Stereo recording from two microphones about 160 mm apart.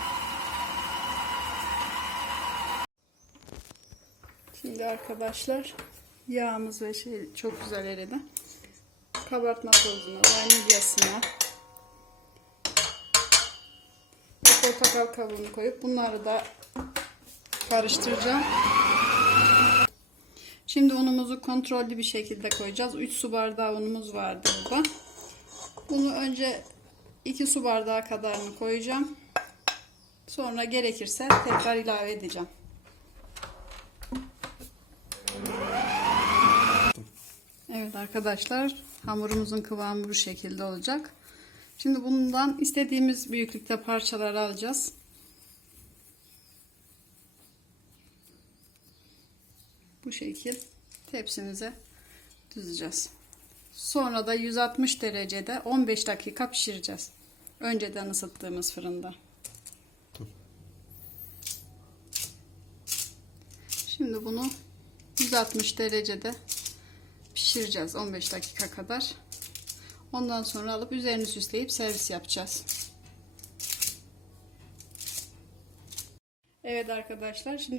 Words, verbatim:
Şimdi arkadaşlar yağımız ve şey çok güzel eridi. Kabartma tozuna, vanilyasına portakal kabuğunu koyup bunları da karıştıracağım. Şimdi unumuzu kontrollü bir şekilde koyacağız. üç su bardağı unumuz vardı burada. Bunu önce iki su bardağı kadarını koyacağım. Sonra gerekirse tekrar ilave edeceğim. Evet arkadaşlar, hamurumuzun kıvamı bu şekilde olacak. Şimdi bundan istediğimiz büyüklükte parçalar alacağız. Bu şekil tepsimize düzeceğiz. Sonra da yüz altmış derecede on beş dakika pişireceğiz. Önceden ısıttığımız fırında. Şimdi bunu yüz altmış derecede pişireceğiz on beş dakika kadar. Ondan sonra alıp üzerini süsleyip servis yapacağız. Evet arkadaşlar, şimdi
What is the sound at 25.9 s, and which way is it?
A woman's voice, 65° right (ahead or behind).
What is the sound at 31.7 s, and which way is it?
A woman's voice, 65° right (ahead or behind).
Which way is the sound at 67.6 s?
20° right (ahead or behind).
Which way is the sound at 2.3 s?
20° right (ahead or behind).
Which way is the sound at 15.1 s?
70° right (ahead or behind).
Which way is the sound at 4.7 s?
45° right (ahead or behind).